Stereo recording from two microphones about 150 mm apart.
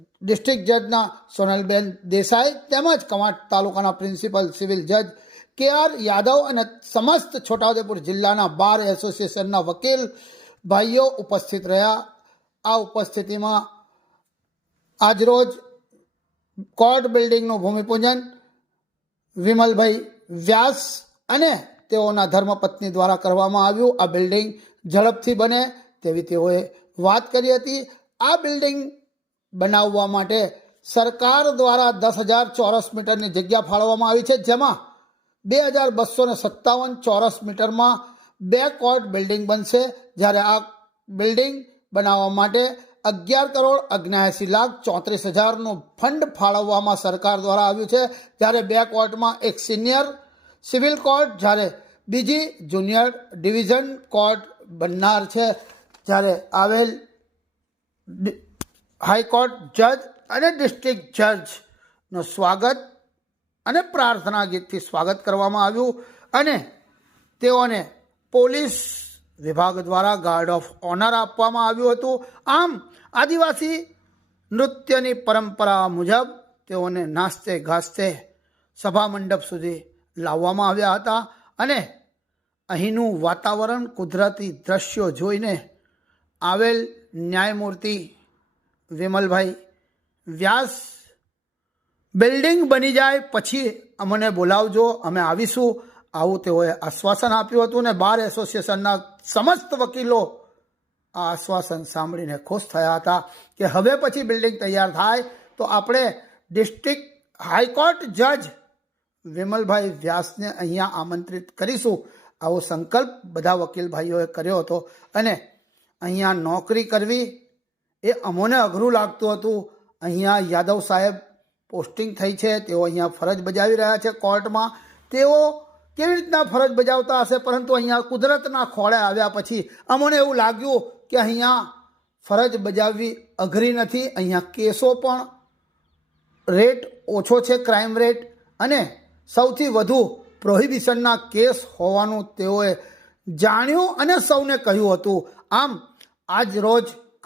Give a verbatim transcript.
District જજના સોનલબેન દેસાઈ તેમજ કવાંટ તાલુકાના principal civil જજ કે આર યાદવ અને સમસ્ત છોટાઉદેપુર જિલ્લાના બાર એસોસિએશનના વકીલ ભાઈઓ ઉપસ્થિત રહ્યા. આ ઉપસ્થિતિમાં આજરોજ કોર્ટ બિલ્ડિંગનું ભૂમિપૂજન વિમલભાઈ વ્યાસ અને તેઓના ધર્મપત્ની દ્વારા કરવામાં આવ્યું. આ બિલ્ડિંગ ઝડપથી બને તેવી તેઓએ વાત કરી હતી. આ બિલ્ડિંગ બનાવવા માટે સરકાર દ્વારા દસ હજાર ચોરસ મીટરની જગ્યા ફાળવવામાં આવી છે, જેમાં બે હજાર બસો ને સત્તાવન ચોરસ મીટરમાં બે કોર્ટ બિલ્ડિંગ બનશે, જ્યારે આ બિલ્ડિંગ બનાવવા માટે અગિયાર કરોડ અગ્યાસી લાખ ચોત્રીસ હજારનું ફંડ ફાળવવામાં સરકાર દ્વારા આવ્યું છે. જ્યારે બે કોર્ટમાં એક સિનિયર સિવિલ કોર્ટ જ્યારે બીજી જુનિયર ડિવિઝન કોર્ટ બનનાર છે. જ્યારે આવેલ હાઈકોર્ટ જજ અને ડિસ્ટ્રિક્ટ જજનું સ્વાગત અને પ્રાર્થના ગીતથી સ્વાગત કરવામાં આવ્યું અને તેઓને પોલીસ વિભાગ દ્વારા ગાર્ડ ઓફ ઓનર આપવામાં આવ્યું હતું. આમ આદિવાસી નૃત્યની પરંપરા મુજબ તેઓને નાચતે ગાજતે સભા મંડપ સુધી લાવવામાં આવ્યા હતા અને અહીંનું વાતાવરણ, કુદરતી દ્રશ્યો જોઈને આવેલ ન્યાયમૂર્તિ વિમલભાઈ વ્યાસ, બિલ્ડિંગ બની જાય પછી અમને બોલાવજો, અમે આવીશું, આવું તેઓએ આશ્વાસન આપ્યું હતું. ને બાર એસોસિએશનના સમસ્ત વકીલો આ આશ્વાસન સાંભળીને ખુશ થયા હતા કે હવે પછી બિલ્ડિંગ તૈયાર થાય તો આપણે ડિસ્ટ્રિક્ટ હાઈકોર્ટ જજ વિમલભાઈ વ્યાસને અહીંયા આમંત્રિત કરીશું. આવો સંકલ્પ બધા વકીલ ભાઈઓએ કર્યો હતો અને અહીંયા નોકરી કરવી એ અમોને અઘરું લાગતું હતું. અહીંયા યાદવ સાહેબ પોસ્ટિંગ થઈ છે, તેઓ અહીંયા ફરજ બજાવી રહ્યા છે કોર્ટમાં. તેઓ કેવી રીતના ફરજ બજાવતા હશે, પરંતુ અહીંયા કુદરતના ખોળે આવ્યા પછી અમને એવું લાગ્યું કે અહીંયા ફરજ બજાવવી અઘરી નથી. અહીંયા કેસો પણ રેટ ઓછો છે, ક્રાઇમ રેટ, અને સૌથી વધુ પ્રોહિબિશનના કેસ હોવાનું તેઓએ જાણ્યું અને સૌને કહ્યું હતું. આમ આજ રોજ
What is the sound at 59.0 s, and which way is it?
Speech, 10° left (ahead or behind).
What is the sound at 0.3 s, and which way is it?
Speech, 30° left (ahead or behind).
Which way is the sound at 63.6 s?
10° left (ahead or behind).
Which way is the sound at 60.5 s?
Centre (ahead or behind).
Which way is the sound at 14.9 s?
30° left (ahead or behind).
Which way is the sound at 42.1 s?
30° left (ahead or behind).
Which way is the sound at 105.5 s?
20° left (ahead or behind).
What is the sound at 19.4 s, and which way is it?
Speech, 35° left (ahead or behind).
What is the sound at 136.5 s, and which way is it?
A man's voice, 20° left (ahead or behind).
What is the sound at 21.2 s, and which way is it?
Speech, 25° left (ahead or behind).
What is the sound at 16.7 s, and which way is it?
Speech, 30° left (ahead or behind).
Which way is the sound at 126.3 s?
20° left (ahead or behind).